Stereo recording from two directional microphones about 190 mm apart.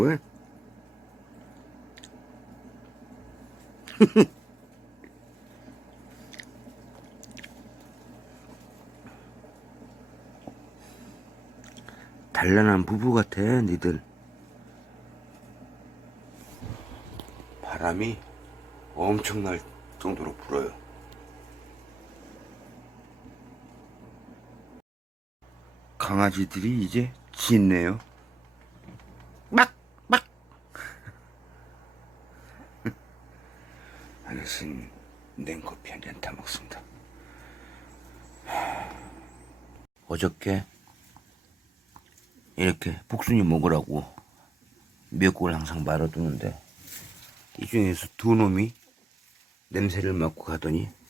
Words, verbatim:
เว้ย단란한 부부 같아 니들. 바람이 엄청날 정도로 불어요. 강아지들이 이제 짖네요. 막! 막! 하늘은 냉커피 한 잔 타 먹습니다. 어저께 이렇게 복순이 먹으라고 미역국을 항상 말아두는데 이 중에서 두 놈이 냄새를 맡고 가더니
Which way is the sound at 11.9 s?
15° left (ahead or behind).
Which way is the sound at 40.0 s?
Centre (ahead or behind).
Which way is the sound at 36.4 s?
15° left (ahead or behind).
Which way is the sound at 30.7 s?
Centre (ahead or behind).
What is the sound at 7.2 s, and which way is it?
Biting, 10° left (ahead or behind).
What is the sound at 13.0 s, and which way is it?
Speech, 15° left (ahead or behind).